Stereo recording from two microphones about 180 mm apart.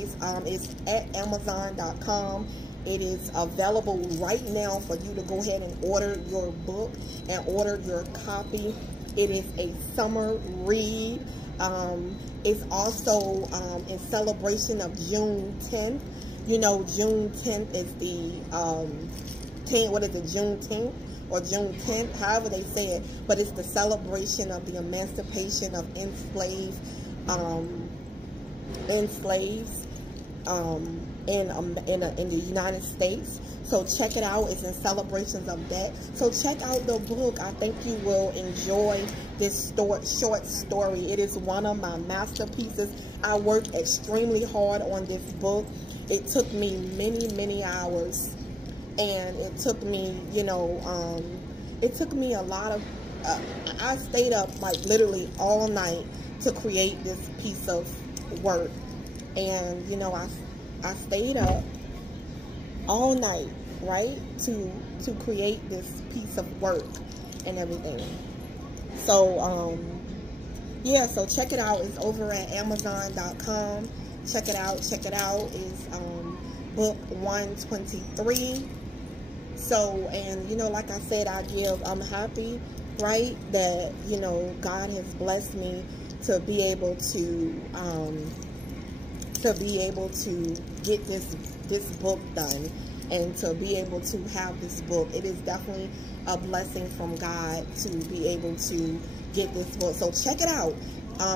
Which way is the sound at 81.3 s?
20° right (ahead or behind).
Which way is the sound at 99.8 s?
20° right (ahead or behind).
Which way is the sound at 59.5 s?
25° right (ahead or behind).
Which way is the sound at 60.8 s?
20° right (ahead or behind).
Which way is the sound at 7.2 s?
20° right (ahead or behind).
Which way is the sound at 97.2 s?
20° right (ahead or behind).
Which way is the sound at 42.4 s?
25° right (ahead or behind).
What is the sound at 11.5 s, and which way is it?
A woman's voice, 20° right (ahead or behind).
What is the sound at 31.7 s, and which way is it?
A woman's voice, 20° right (ahead or behind).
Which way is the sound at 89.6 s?
20° right (ahead or behind).